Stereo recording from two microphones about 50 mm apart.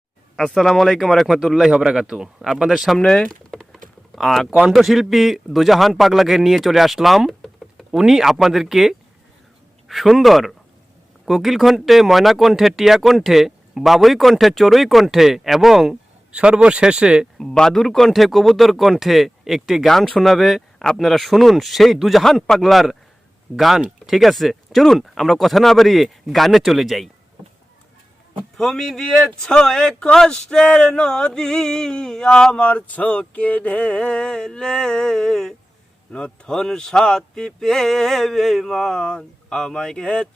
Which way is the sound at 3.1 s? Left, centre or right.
Centre.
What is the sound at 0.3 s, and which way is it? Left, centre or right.
Speech, centre.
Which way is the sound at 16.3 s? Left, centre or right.
Right.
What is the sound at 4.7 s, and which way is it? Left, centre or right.
Speech, centre.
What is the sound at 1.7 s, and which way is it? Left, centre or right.
Speech, centre.